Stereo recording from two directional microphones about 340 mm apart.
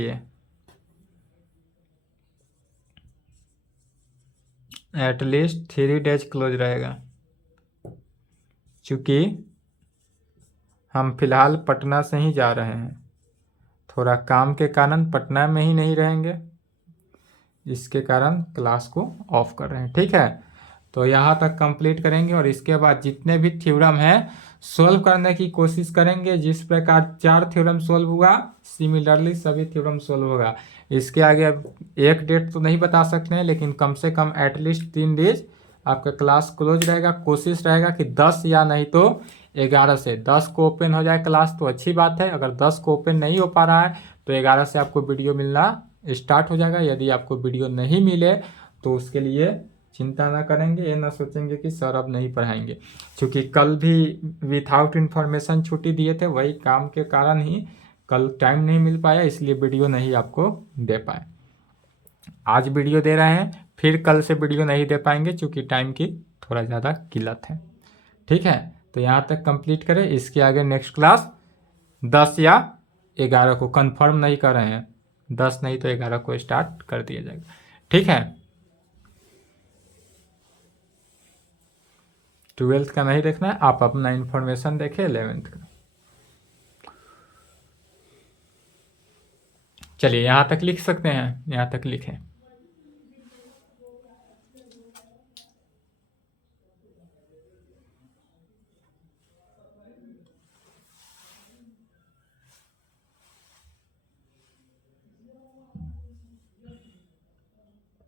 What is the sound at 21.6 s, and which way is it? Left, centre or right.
Speech, right.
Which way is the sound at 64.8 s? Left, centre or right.
Centre.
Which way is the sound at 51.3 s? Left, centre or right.
Centre.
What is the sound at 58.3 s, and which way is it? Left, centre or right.
Speech, right.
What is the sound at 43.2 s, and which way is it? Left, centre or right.
Speech, centre.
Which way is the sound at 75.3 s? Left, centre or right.
Centre.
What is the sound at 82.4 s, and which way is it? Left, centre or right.
Speech, centre.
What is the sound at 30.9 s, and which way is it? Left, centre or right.
Speech, centre.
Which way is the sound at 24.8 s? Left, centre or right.
Centre.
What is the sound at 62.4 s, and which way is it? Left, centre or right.
Speech, centre.